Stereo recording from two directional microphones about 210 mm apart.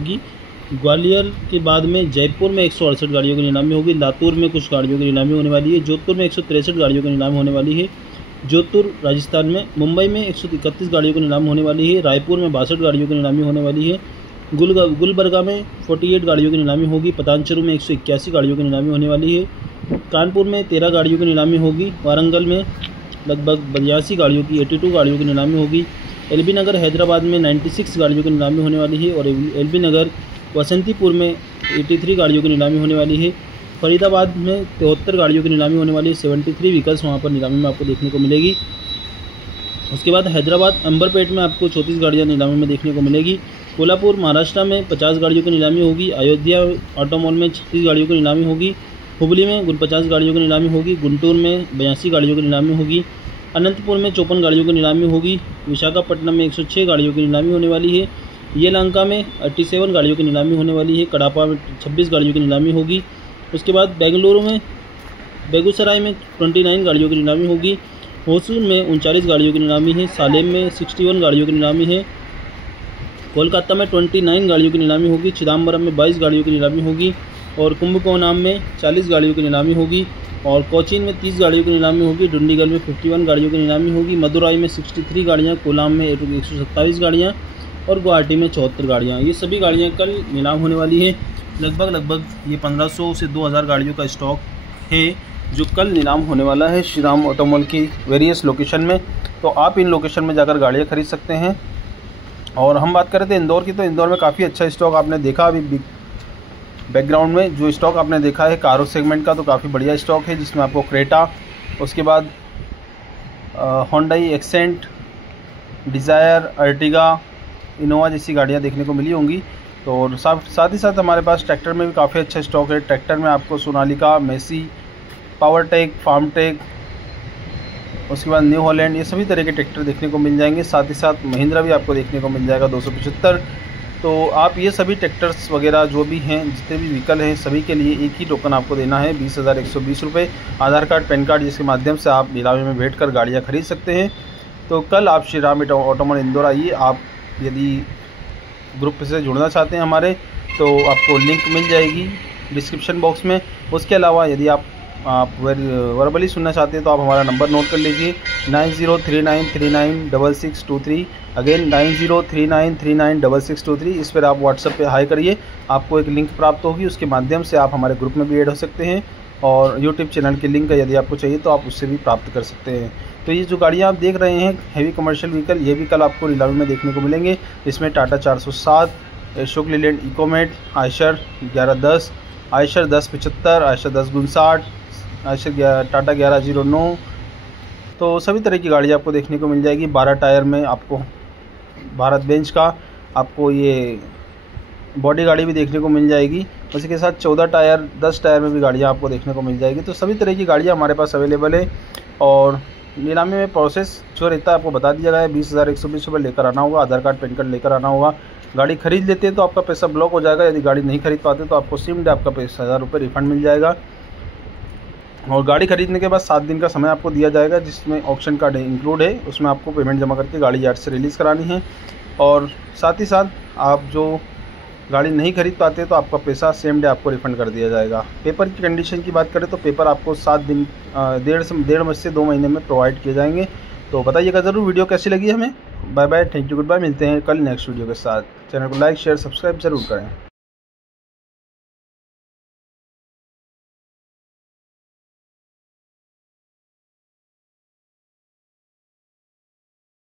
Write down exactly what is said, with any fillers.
ग्वालियर के बाद में जयपुर में एक सौ अड़सठ गाड़ियों की नीलामी होगी। लातूर में कुछ गाड़ियों की नीलामी होने वाली है। जोधपुर में एक सौ तिरसठ गाड़ियों की नीलामी होने वाली है। जोधपुर राजस्थान में। मुंबई में एक सौ इकतीस गाड़ियों की नीलामी होने वाली है। रायपुर में बासठ गाड़ियों की नीलामी होने वाली है। गुल गुलबर्गा में अड़तालीस गाड़ियों की नीलामी होगी। पतानचेरू में एक सौ इक्यासी गाड़ियों की नीलामी होने वाली है। कानपुर में तेरह गाड़ियों की नीलामी होगी। वारंगल में लगभग बयासी गाड़ियों की बयासी गाड़ियों की नीलामी होगी। एलबी नगर हैदराबाद में छियानवे गाड़ियों की नीलामी होने वाली है और एलबी नगर वसंतीपुर में तिरासी गाड़ियों की नीलामी होने वाली है। फरीदाबाद में तिहत्तर गाड़ियों की नीलामी होने वाली है। तिहत्तर व्हीकल्स वहाँ पर नीलामी में आपको देखने को मिलेगी। उसके बाद हैदराबाद अंबरपेट में आपको चौंतीस गाड़ियाँ नीलामी में देखने को मिलेगी। कोल्हापुर महाराष्ट्र में पचास गाड़ियों की नीलामी होगी। अयोध्या ऑटो मॉल में छत्तीस गाड़ियों की नीलामी होगी। हुबली में पचास गाड़ियों की नीलामी होगी। गुंटूर में बयासी गाड़ियों की नीलामी होगी। अनंतपुर में चौपन गाड़ियों की नीलामी होगी। विशाखापट्टनम में एक सौ छह गाड़ियों की नीलामी होने वाली है। येलंका में सत्तासी गाड़ियों की नीलामी होने वाली है। कड़ापा में छब्बीस गाड़ियों की नीलामी होगी। उसके बाद बेंगलुरु में बेगूसराय में उनतीस गाड़ियों की नीलामी होगी। होसूर में उनचालीस गाड़ियों की नीलामी है। सालेम में इकसठ गाड़ियों की नीलामी है। कोलकाता में उनतीस गाड़ियों की नीलामी होगी। चिदम्बरम में बाईस गाड़ियों की नीलामी होगी और कुंभकोणम में चालीस गाड़ियों की नीलामी होगी और कोचीन में तीस गाड़ियों की नीलामी होगी। डुंडीगल में इक्यावन गाड़ियों की नीलामी होगी। मदुराई में तिरसठ गाड़ियाँ, कोलाम में एक सौ सत्ताईस गाड़ियाँ और गुवाहाटी में चौहत्तर गाड़ियाँ। ये सभी गाड़ियाँ कल नीलाम होने वाली है। लगभग लगभग ये पंद्रह सौ से दो हज़ार गाड़ियों का स्टॉक है जो कल नीलाम होने वाला है श्रीराम ऑटोमॉल की वेरियस लोकेशन में। तो आप इन लोकेशन में जाकर गाड़ियाँ खरीद सकते हैं। और हम बात कर रहे थे इंदौर की, तो इंदौर में काफ़ी अच्छा स्टॉक आपने देखा अभी बैकग्राउंड में जो स्टॉक आपने देखा है कारो सेगमेंट का, तो काफ़ी बढ़िया स्टॉक है जिसमें आपको क्रेटा, उसके बाद Hyundai accent, desire, Ertiga, Innova जैसी गाड़ियाँ देखने को मिली होंगी। तो साथ साथ ही साथ हमारे पास ट्रैक्टर में भी काफ़ी अच्छा स्टॉक है। ट्रैक्टर में आपको सोनालिका, मेसी, पावरटेक, फार्मटेक, उसके बाद न्यू हॉलैंड, ये सभी तरह के ट्रैक्टर देखने को मिल जाएंगे। साथ ही साथ महिंद्रा भी आपको देखने को मिल जाएगा दो सौ पचहत्तर। तो आप ये सभी ट्रैक्टर्स वगैरह जो भी हैं, जितने भी व्हीकल हैं, सभी के लिए एक ही टोकन आपको देना है बीस हज़ार एक सौ बीस रुपये। आधार कार्ड, पैन कार्ड जिसके माध्यम से आप नीलामी में बैठ कर गाड़ियाँ खरीद सकते हैं। तो कल आप श्रीराम ऑटोमॉल इंदौर आइए। आप यदि ग्रुप से जुड़ना चाहते हैं हमारे, तो आपको लिंक मिल जाएगी डिस्क्रिप्शन बॉक्स में। उसके अलावा यदि आप आप वर्बली सुनना चाहते हैं तो आप हमारा नंबर नोट कर लीजिए nine zero three nine three nine double six to three. Again nine zero three nine three nine double six to three. इस पर आप व्हाट्सएप पे हाई करिए, आपको एक लिंक प्राप्त होगी। उसके माध्यम से आप हमारे ग्रुप में भी ऐड हो सकते हैं और यूट्यूब चैनल के लिंक यदि आपको चाहिए तो आप उससे भी प्राप्त कर सकते हैं। तो ये जो गाड़ियाँ आप देख रहे हैं हैवी कमर्शियल व्हीकल, ये भी कल आपको नीलामी में देखने को मिलेंगे। इसमें टाटा चार सौ सात, अशोक लीलैंड इकोमेट, आयशर ग्यारह दस, आयशर दस पचहत्तर, आयशर दस उनसाठ, आयशर टाटा ग्यारह जीरो नौ, तो सभी तरह की गाड़ी आपको देखने को मिल जाएगी। बारह टायर में आपको भारत बेंच का आपको ये बॉडी गाड़ी भी देखने को मिल जाएगी। उसी के साथ चौदह टायर, दस टायर में भी गाड़ियाँ आपको देखने को मिल जाएगी। तो सभी तरह की गाड़ियाँ हमारे पास अवेलेबल है और नीलामी में प्रोसेस जो रहता है आपको बता दिया गया है। बीस हज़ार एक सौ बीस रुपये लेकर आना होगा, आधार कार्ड, पैन कार्ड लेकर आना होगा। गाड़ी खरीद लेते हैं तो आपका पैसा ब्लॉक हो जाएगा। यदि गाड़ी नहीं खरीद पाते तो आपको सिम डे आपका पैसा हज़ार रुपये रिफंड मिल जाएगा। और गाड़ी खरीदने के बाद सात दिन का समय आपको दिया जाएगा जिसमें ऑक्शन कार्ड इंक्लूड है। उसमें आपको पेमेंट जमा करके गाड़ी यार्ड से रिलीज़ करानी है। और साथ ही साथ आप जो गाड़ी नहीं खरीद पाते तो आपका पैसा सेम डे आपको रिफ़ंड कर दिया जाएगा। पेपर की कंडीशन की बात करें तो पेपर आपको सात दिन डेढ़ से डेढ़ से दो महीने में प्रोवाइड किए जाएंगे। तो बताइएगा ज़रूर वीडियो कैसी लगी हमें। Bye bye, thank you, good bye. मिलते हैं कल नेक्स्ट वीडियो के साथ। चैनल को लाइक, शेयर, सब्सक्राइब ज़रूर करें।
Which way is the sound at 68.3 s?
20° right (ahead or behind).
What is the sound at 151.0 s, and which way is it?
Speech, 50° left (ahead or behind).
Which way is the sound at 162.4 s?
5° left (ahead or behind).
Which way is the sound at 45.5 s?
20° right (ahead or behind).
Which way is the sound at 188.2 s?
Centre (ahead or behind).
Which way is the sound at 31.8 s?
20° right (ahead or behind).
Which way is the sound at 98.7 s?
10° left (ahead or behind).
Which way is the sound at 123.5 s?
20° right (ahead or behind).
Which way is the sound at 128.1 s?
Centre (ahead or behind).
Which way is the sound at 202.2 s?
20° right (ahead or behind).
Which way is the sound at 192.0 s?
Centre (ahead or behind).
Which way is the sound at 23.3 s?
20° right (ahead or behind).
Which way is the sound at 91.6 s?
25° right (ahead or behind).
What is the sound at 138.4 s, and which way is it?
Speech, 5° left (ahead or behind).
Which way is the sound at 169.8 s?
Centre (ahead or behind).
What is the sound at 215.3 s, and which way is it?
Speech, centre (ahead or behind).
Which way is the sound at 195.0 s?
Centre (ahead or behind).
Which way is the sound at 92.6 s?
10° right (ahead or behind).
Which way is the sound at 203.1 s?
5° left (ahead or behind).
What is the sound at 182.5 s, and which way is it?
Speech, centre (ahead or behind).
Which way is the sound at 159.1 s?
Centre (ahead or behind).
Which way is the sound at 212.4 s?
5° right (ahead or behind).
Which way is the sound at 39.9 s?
20° right (ahead or behind).